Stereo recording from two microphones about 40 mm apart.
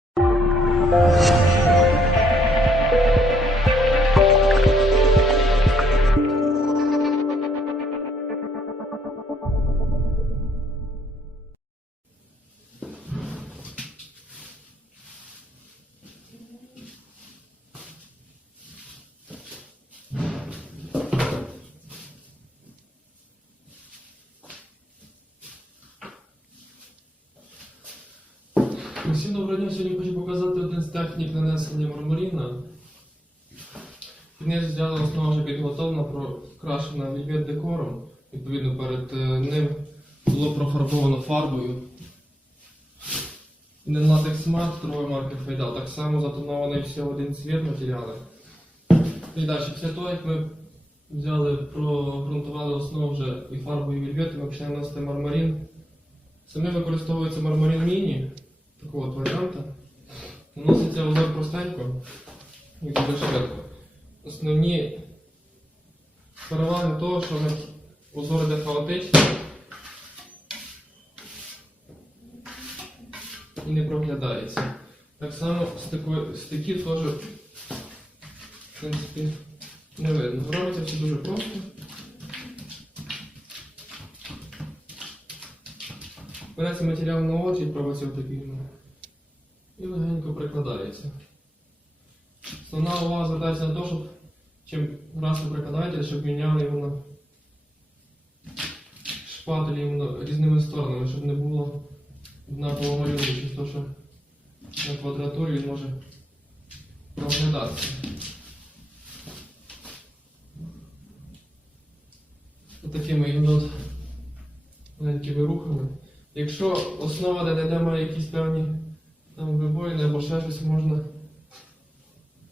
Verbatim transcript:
Всім доброго дня! Сьогодні хочу показати один з технік нанесення мармуріна. Вниз взяла основа вже підготовлена, прокрашена вельвет декором. Відповідно, перед ним було профарбовано фарбою. Один латекс мат, другий маркер Фейдал. Так само затонований все в один цвіт матеріали. І далі, після того, як ми взяли, прогрунтували основу вже і фарбою вельвет, ми почали наносити мармурін. Саме використовується мармурін міні. Такого от варіанта. Наноситься узор простенько і дуже швидко. Основні переваги того, що узор йде хаотичний і не проглядається. Так само стиків теж, в принципі, не видно. Робиться все дуже просто. Береться матеріал на очі, пробується отакий і легенько прикладається. Основна увага звертається на те, щоб чим раз ви прикладаєте, щоб міняли його на шпателі різними сторонами, щоб не було однакового малюнку, через те, що на квадратурі він може проглядатися. Отакими йдуть маленькими рухами. Якщо основа де-де має якісь певні там вибоїни або ще щось, можна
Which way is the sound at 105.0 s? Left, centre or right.
Centre.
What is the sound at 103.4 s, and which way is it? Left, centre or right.
Music, centre.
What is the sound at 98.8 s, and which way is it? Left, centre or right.
Dog, right.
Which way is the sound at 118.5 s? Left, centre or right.
Centre.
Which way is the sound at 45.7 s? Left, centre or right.
Right.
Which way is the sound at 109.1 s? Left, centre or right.
Right.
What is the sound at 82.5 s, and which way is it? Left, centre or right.
Dog, right.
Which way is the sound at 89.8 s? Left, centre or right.
Centre.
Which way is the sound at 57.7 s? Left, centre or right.
Centre.